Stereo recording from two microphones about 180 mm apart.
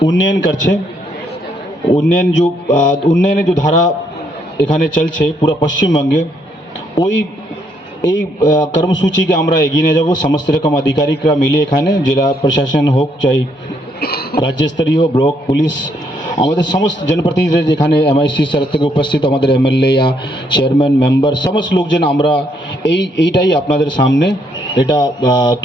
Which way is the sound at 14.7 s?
25° left (ahead or behind).